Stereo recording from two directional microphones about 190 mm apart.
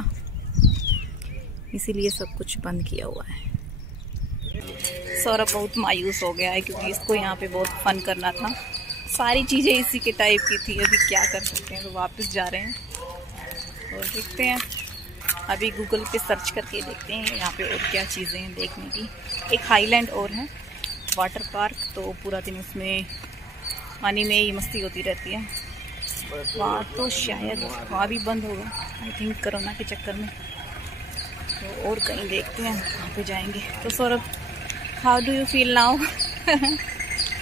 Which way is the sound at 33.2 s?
Centre (ahead or behind).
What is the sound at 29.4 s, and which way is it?
Speech, 10° left (ahead or behind).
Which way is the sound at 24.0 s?
Centre (ahead or behind).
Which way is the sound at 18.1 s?
Centre (ahead or behind).